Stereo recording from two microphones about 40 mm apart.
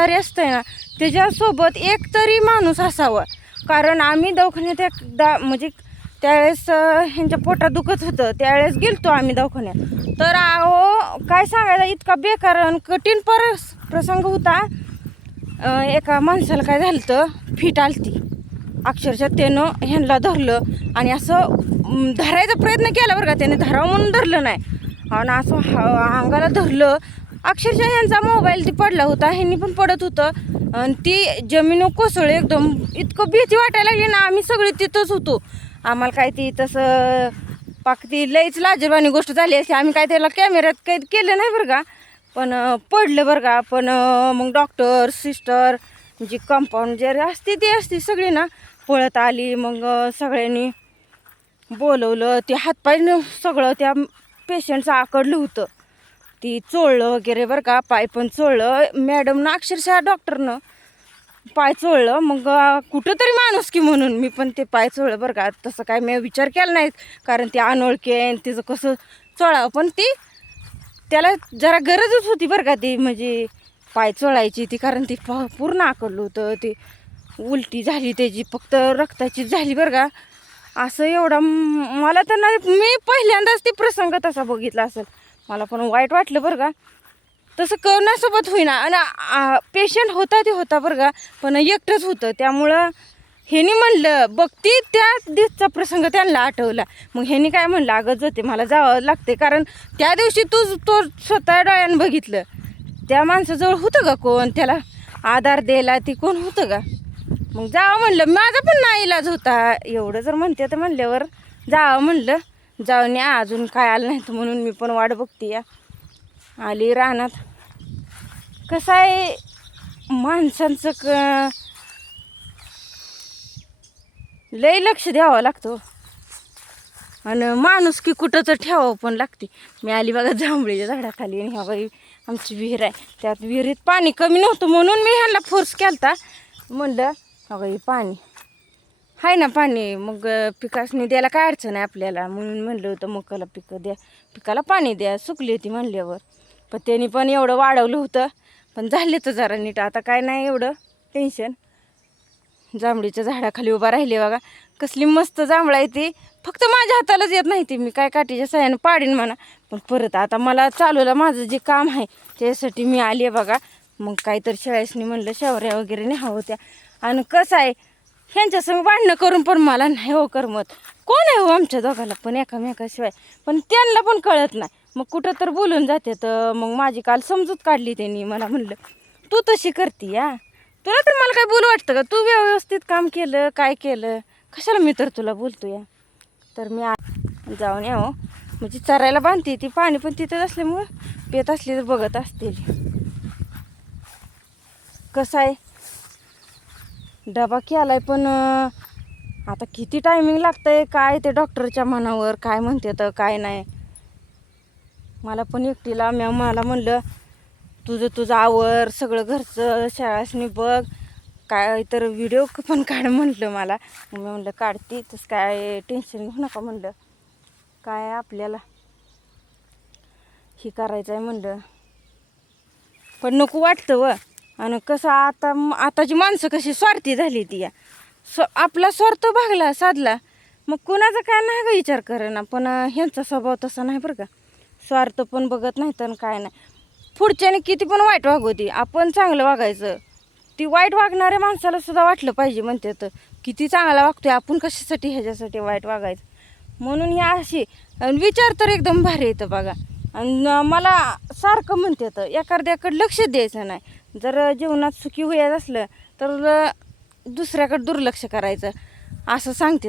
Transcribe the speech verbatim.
तरी असतंय ना त्याच्यासोबत एक तरी माणूस असावं. कारण आम्ही दवाखान्यात एकदा म्हणजे त्यावेळेस ह्यांच्या पोटात दुखत होतं त्यावेळेस गेलतो आम्ही दवाखान्यात. तर अहो काय सांगायला इतका बेकार आणि कठीण पर प्रसंग होता. एका माणसाला काय झालं तर फिट आलती अक्षरशः. त्यानं ह्यांना धरलं आणि असं धरायचा प्रयत्न केला बरं का. त्याने धरावं म्हणून धरलं नाही आणि असं अंगाला धरलं. अक्षरशः ह्यांचा मोबाईल ती पडला होता, ह्यांनी पण पडत होतं आणि ती जमीन कोसळली एकदम. इतकं भीती वाटायला लागली ना. आम्ही सगळे तिथंच होतो. आम्हाला काय ती तसं पाक ती लईच लाजरवाणी गोष्ट झाली अशी. आम्ही काय त्याला कॅमेऱ्यात कैद केलं नाही बरं का, पण पडलं बरं का. पण मग डॉक्टर सिस्टर जी कंपाऊंड जे असते ती असते सगळी ना पळत आली. मग सगळ्यांनी बोलवलं. ते हातपाय सगळं त्या पेशंटचं आकडलं होतं, ती चोळलं वगैरे बरं का. पाय पण चोळलं मॅडमनं, अक्षरशः डॉक्टरनं पाय चोळलं. मग कुठंतरी माणूस की म्हणून मी पण ते पाय चोळलं बरं का. तसं काय मी विचार केला नाही कारण ती अनोळखी आहे तिचं कसं चोळावं. पण ती त्याला जरा गरजच होती बरं का ती म्हणजे पाय चोळायची ती. कारण ती पूर्ण आकडलं होतं. ती उलटी झाली त्याची, फक्त रक्ताची झाली बरं का. असं एवढा मला तर नाही, मी पहिल्यांदाच ती प्रसंग तसा बघितला असेल. मला पण वाईट वाटलं बरं का. तसं करण्यासोबत होईना आणि पेशंट होता ते होता बरं का, पण एकटंच होतं. त्यामुळं ह्यानी म्हणलं बघती त्या दिवसचा प्रसंग त्यांना आठवला. मग ह्यानी काय म्हणलं अगं जाते मला जावं लागते कारण त्या दिवशी तू तो स्वतः डोळ्यानं बघितलं. त्या माणसाजवळ होतं का कोण त्याला आधार द्यायला, ती कोण होतं का. मग जावं म्हणलं, माझा पण नाही इलाज होता. एवढं जर म्हणते तर म्हणल्यावर जावं म्हणलं. जाऊन या, अजून काय आलं नाही तर म्हणून मी पण वाट बघते या. आली रानात. कसं आहे माणसांचं क लय लक्ष द्यावं लागतं आणि माणूस की कुठंच ठेवावं पण लागते. मी आली बघा जांभळीच्या झाडाखाली आणि ह्या बाई आमची विहीर आहे. त्यात विहिरीत पाणी कमी नव्हतं म्हणून मी ह्यांना फोर्स केलता. म्हणलं हा बाई पाणी आहे ना पाणी, मग पिकासनी द्यायला काय अडचण आहे आपल्याला. म्हणून म्हणलं होतं मकाला पिकं द्या, पिकाला पाणी द्या, सुकली होती म्हणल्यावर. पण त्यांनी पण एवढं वाढवलं होतं पण झाले तर जरा नीट. आता काय नाही एवढं टेन्शन. जांभळीच्या झाडाखाली उभा राहिले बघा. कसली मस्त जांभळं आहे ती. फक्त माझ्या हातालाच येत नाही ती. मी काय काठीच्या साह्यानं पाडीन म्हणा. पण परत आता मला चालवलं माझं जे काम आहे त्यासाठी मी आली आहे बघा. मग काहीतरी शेळ्यासनी म्हणलं शेवऱ्या वगैरे न्यावं होत्या. आणि कसं आहे ह्यांच्यासंग भांडणं करून पण मला नाही हो करमत. कोण आहे हो आमच्या दोघाला पण एकामेकाशिवाय. पण त्यांना पण कळत नाही. मग कुठं तर बोलून जाते. तर मग माझी काल समजूत काढली त्यांनी. मला म्हणलं तू तशी करती या, तुला तर मला काय बोलू वाटतं का. तू व्यवस्थित काम केलं काय केलं कशाला मी तर तुला बोलतो या. तर मी आ जाऊन या हो म्हणजे चरायला बांधते ती. पाणी पण तिथंच असल्यामुळं पेत असली तर बघत असतील. कसं आहे डबा केलाय पण आता किती टायमिंग लागतंय काय ते डॉक्टरच्या मनावर काय म्हणते तर काय नाही. मला पण एकटीला मी मला म्हणलं तुझं तुझं आवर सगळं घरचं शाळासनी बघ काय तर व्हिडिओ पण काढ म्हटलं मला. मी म्हणलं काढते तसं काय टेन्शन घेऊ नका म्हणलं. काय आपल्याला हे करायचं आहे म्हणलं पण नको वाटतं व. आणि कसं आता आताची माणसं कशी स्वार्थी झाली ती या. स्व आपला स्वार्थ भागला साधला मग कोणाचा काय नाही का विचार करेना. पण ह्यांचा स्वभाव तसा नाही बरं का. स्वार्थ पण बघत नाही तर काय नाही. पुढच्याने किती पण वाईट वागवती आपण चांगलं वागायचं. ती वाईट वागणाऱ्या माणसाला सुद्धा वाटलं पाहिजे म्हणते तर किती चांगला वागतोय आपण कशासाठी ह्याच्यासाठी वाईट वागायचं. म्हणून या अशी विचार तर एकदम भारी येतं बघा. आणि मला सारखं म्हणते तर एखाद्याकडे लक्ष द्यायचं नाही. जर जीवनात सुखी व्हायचं असलं तर दुसऱ्याकडे दुर्लक्ष करायचं असं सांगते.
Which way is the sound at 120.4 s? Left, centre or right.
Left.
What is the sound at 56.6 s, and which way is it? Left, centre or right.
Speech, left.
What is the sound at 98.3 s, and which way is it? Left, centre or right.
Speech, left.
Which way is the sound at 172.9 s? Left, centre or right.
Left.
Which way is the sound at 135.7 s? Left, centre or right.
Centre.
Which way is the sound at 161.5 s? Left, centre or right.
Left.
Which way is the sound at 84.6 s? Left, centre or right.
Left.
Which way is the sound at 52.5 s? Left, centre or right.
Centre.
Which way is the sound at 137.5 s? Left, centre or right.
Right.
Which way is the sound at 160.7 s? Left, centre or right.
Centre.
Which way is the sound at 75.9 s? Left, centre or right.
Centre.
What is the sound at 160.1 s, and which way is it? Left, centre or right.
Speech, centre.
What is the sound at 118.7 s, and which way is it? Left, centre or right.
Speech, left.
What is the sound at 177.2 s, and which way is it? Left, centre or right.
Speech, left.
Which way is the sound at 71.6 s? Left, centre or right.
Centre.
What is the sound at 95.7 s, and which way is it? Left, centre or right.
Speech, centre.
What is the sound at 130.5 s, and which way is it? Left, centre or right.
Speech, left.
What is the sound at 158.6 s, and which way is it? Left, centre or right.
Speech, centre.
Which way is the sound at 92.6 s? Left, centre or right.
Left.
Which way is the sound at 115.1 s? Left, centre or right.
Left.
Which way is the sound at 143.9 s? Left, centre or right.
Centre.